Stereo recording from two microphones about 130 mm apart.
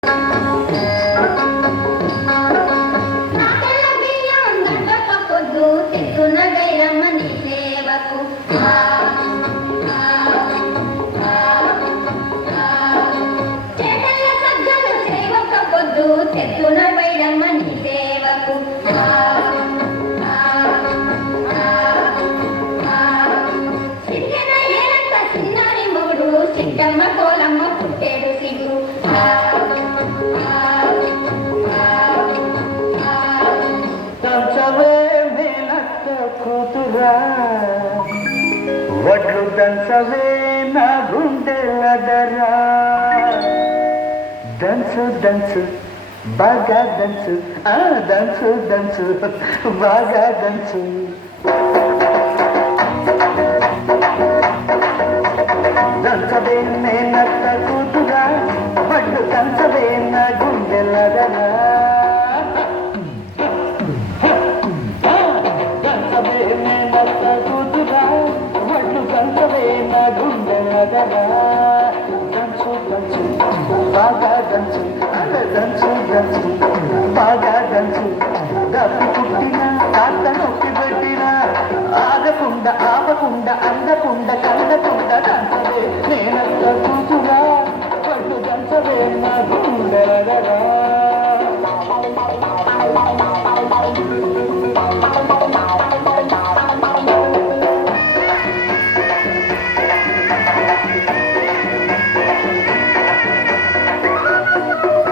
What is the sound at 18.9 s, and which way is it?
Music, 40° left (ahead or behind).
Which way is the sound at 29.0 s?
40° left (ahead or behind).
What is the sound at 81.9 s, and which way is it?
Music, 30° left (ahead or behind).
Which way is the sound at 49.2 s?
30° left (ahead or behind).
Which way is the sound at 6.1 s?
35° left (ahead or behind).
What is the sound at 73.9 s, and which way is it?
Music, 40° left (ahead or behind).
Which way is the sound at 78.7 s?
30° left (ahead or behind).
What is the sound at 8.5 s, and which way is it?
Music, 35° left (ahead or behind).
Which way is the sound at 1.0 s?
30° left (ahead or behind).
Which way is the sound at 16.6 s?
35° left (ahead or behind).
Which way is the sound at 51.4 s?
30° left (ahead or behind).